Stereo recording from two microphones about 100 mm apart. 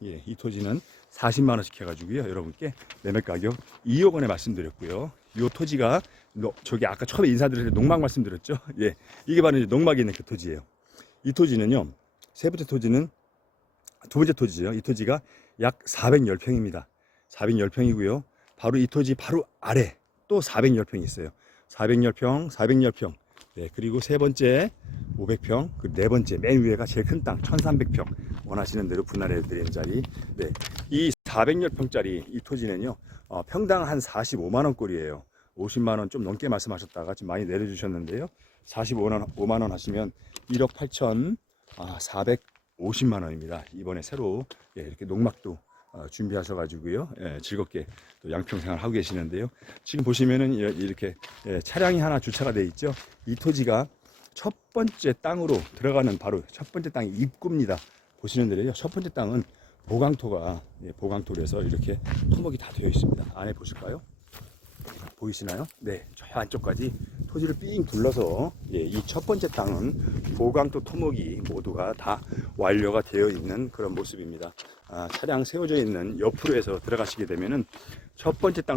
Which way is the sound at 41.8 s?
40° left (ahead or behind).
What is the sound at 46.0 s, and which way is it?
Speech, 40° left (ahead or behind).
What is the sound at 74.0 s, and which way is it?
Speech, 60° left (ahead or behind).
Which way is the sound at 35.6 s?
20° left (ahead or behind).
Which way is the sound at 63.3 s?
45° left (ahead or behind).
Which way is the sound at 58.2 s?
50° left (ahead or behind).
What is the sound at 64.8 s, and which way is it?
Speech, 35° left (ahead or behind).